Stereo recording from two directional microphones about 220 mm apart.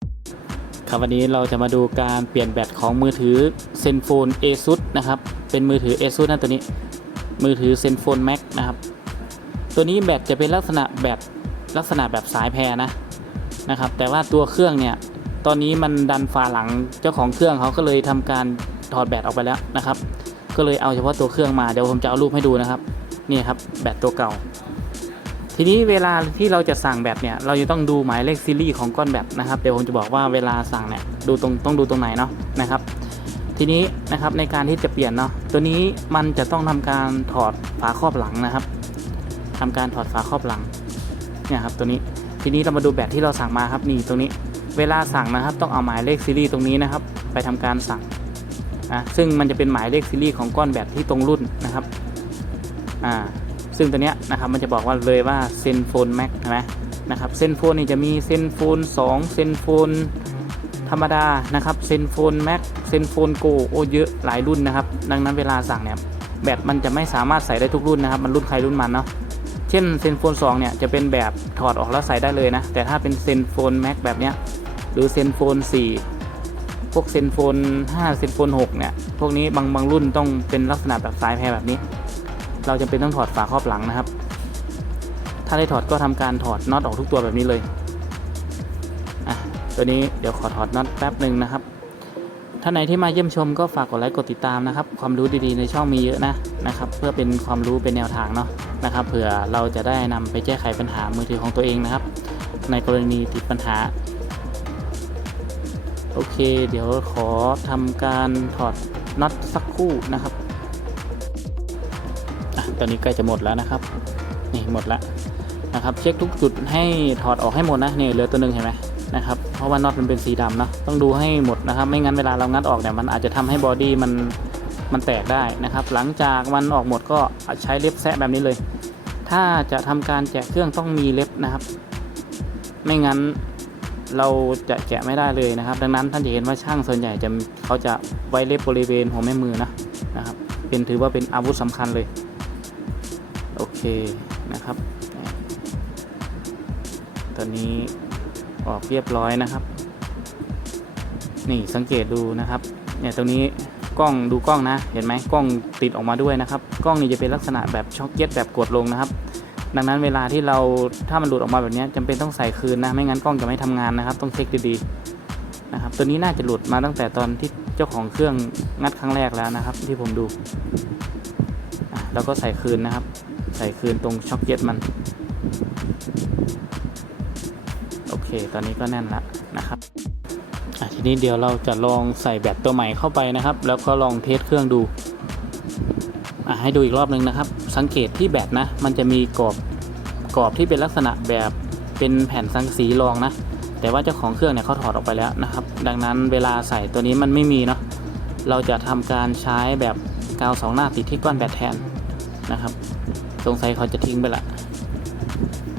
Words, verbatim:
ครับวันนี้เราจะมาดูการเปลี่ยนแบตของมือถือ Zenfone Asus นะครับเป็นมือถือ Asus นะตัวนี้มือถือ Zenfone Max นะครับตัวนี้แบตจะเป็นลักษณะแบตลักษณะแบบสายแพรนะนะครับแต่ว่าตัวเครื่องเนี่ยตอนนี้มันดันฝาหลังเจ้าของเครื่องเขาก็เลยทำการถอดแบตออกไปแล้วนะครับก็เลยเอาเฉพาะตัวเครื่องมาเดี๋ยวผมจะเอารูปให้ดูนะครับนี่ครับแบตตัวเก่าทีนี้เวลาที่เราจะสั่งแบตเนี่ยเราจะต้องดูหมายเลขซีรีส์ของก้อนแบตนะครับเดี๋ยวผมจะบอกว่าเวลาสั่งเนี่ยดูตรงต้องดูตรงไหนเนาะนะครับทีนี้นะครับในการที่จะเปลี่ยนเนาะตัวนี้มันจะต้องทำการถอดฝาครอบหลังนะครับทำการถอดฝาครอบหลังเนี่ยครับตัวนี้ทีนี้เรามาดูแบตที่เราสั่งมาครับนี่ตรงนี้เวลาสั่งนะครับต้องเอาหมายเลขซีรีส์ตรงนี้นะครับไปทำการสั่งอ่ะซึ่งมันจะเป็นหมายเลขซีรีส์ของก้อนแบตที่ตรงรุ่นนะครับอ่าซึ่งตัวเนี้ยนะครับมันจะบอกว่าเลยว่า Zenfone Max ใช่ไหมนะครับ Zenfone นี่จะมี Zenfone สอง Zenfone ธรรมดานะครับ Zenfone Max Zenfone Go โอ้เยอะหลายรุ่นนะครับดังนั้นเวลาสั่งเนี่ยแบตมันจะไม่สามารถใส่ได้ทุกรุ่นนะครับมันรุ่นใครรุ่นมันเนาะเช่น Zenfone สองเนี่ยจะเป็นแบบถอดออกแล้วใส่ได้เลยนะแต่ถ้าเป็น Zenfone Max แบบเนี้ยหรือ Zenfone สี่พวก Zenfone ห้า Zenfone หกเนี่ยพวกนี้บางบางรุ่นต้องเป็นลักษณะแบบสายแพรแบบนี้เราจำเป็นต้องถอดฝาครอบหลังนะครับถ้าได้ถอดก็ทำการถอดน็อตออกทุกตัวแบบนี้เลยอ่ะตัวนี้เดี๋ยวขอถอดน็อตแป๊บหนึ่งนะครับท่านไหนที่มาเยี่ยมชมก็ฝากกดไลค์กดติดตามนะครับความรู้ดีๆในช่องมีเยอะนะนะครับเพื่อเป็นความรู้เป็นแนวทางเนาะนะครับเผื่อเราจะได้นำไปแก้ไขปัญหามือถือของตัวเองนะครับในกรณีติดปัญหาโอเคเดี๋ยวขอทำการถอดน็อตสักครู่นะครับตอนนี้ใกล้จะหมดแล้วนะครับนี่หมดแล้วนะครับเช็คทุกจุดให้ถอดออกให้หมดนะนี่เหลือตัวนึงเห็นไหมนะครับเพราะว่าน็อตมันเป็นสีดำเนาะต้องดูให้หมดนะครับไม่งั้นเวลาเรางัดออกเนี่ยมันอาจจะทำให้บอดี้มันมันแตกได้นะครับหลังจากมันออกหมดก็ใช้เล็บแซะแบบนี้เลยถ้าจะทำการแกะเครื่องต้องมีเล็บนะครับไม่งั้นเราจะแกะไม่ได้เลยนะครับดังนั้นท่านจะเห็นว่าช่างส่วนใหญ่จะเขาจะไว้เล็บบริเวณหัวแม่มือนะนะครับเป็นถือว่าเป็นอาวุธสำคัญเลยโอเคนะครับตอนนี้ออกเรียบร้อยนะครับนี่สังเกตดูนะครับเนี่ยตรงนี้กล้องดูกล้องนะเห็นไหมกล้องติดออกมาด้วยนะครับกล้องนี่จะเป็นลักษณะแบบช็อคเก็ตแบบกดลงนะครับดังนั้นเวลาที่เราถ้ามันหลุดออกมาแบบนี้จำเป็นต้องใส่คืนนะไม่งั้นกล้องจะไม่ทำงานนะครับต้องเช็คดีๆนะครับตัวนี้น่าจะหลุดมาตั้งแต่ตอนที่เจ้าของเครื่องงัดครั้งแรกแล้วนะครับที่ผมดูแล้วก็ใส่คืนนะครับใส่คืนตรงช็อคเก็ตมันโอเคตอนนี้ก็แน่นแล้วนะครับทีนี้เดี๋ยวเราจะลองใส่แบตตัวใหม่เข้าไปนะครับแล้วก็ลองเทสเครื่องดูให้ดูอีกรอบนึงนะครับสังเกตที่แบตนะมันจะมีกรอบกรอบที่เป็นลักษณะแบบเป็นแผ่นสังกะสีรองนะแต่ว่าเจ้าของเครื่องเนี่ยเขาถอดออกไปแล้วนะครับดังนั้นเวลาใส่ตัวนี้มันไม่มีเนาะเราจะทำการใช้แบบกาวสองหน้าติดที่ก้อนแบตแทนนะครับสงสัยเขาจะทิ้งไปละ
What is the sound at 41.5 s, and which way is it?
Speech, 15° right (ahead or behind).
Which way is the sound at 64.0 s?
15° right (ahead or behind).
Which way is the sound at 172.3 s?
15° right (ahead or behind).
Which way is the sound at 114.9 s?
20° right (ahead or behind).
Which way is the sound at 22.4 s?
20° right (ahead or behind).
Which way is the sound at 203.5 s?
20° right (ahead or behind).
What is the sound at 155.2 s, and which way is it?
Speech, 5° right (ahead or behind).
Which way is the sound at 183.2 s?
25° right (ahead or behind).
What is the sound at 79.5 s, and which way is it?
Speech, centre (ahead or behind).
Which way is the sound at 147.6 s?
15° right (ahead or behind).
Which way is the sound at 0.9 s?
30° right (ahead or behind).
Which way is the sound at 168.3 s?
Centre (ahead or behind).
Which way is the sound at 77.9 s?
10° right (ahead or behind).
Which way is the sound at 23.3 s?
20° right (ahead or behind).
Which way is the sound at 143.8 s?
15° right (ahead or behind).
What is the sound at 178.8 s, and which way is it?
Speech, 10° right (ahead or behind).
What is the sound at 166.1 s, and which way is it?
Speech, 10° right (ahead or behind).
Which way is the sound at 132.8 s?
15° right (ahead or behind).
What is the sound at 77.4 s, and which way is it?
Speech, centre (ahead or behind).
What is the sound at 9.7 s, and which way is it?
Speech, 20° right (ahead or behind).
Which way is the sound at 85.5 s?
15° right (ahead or behind).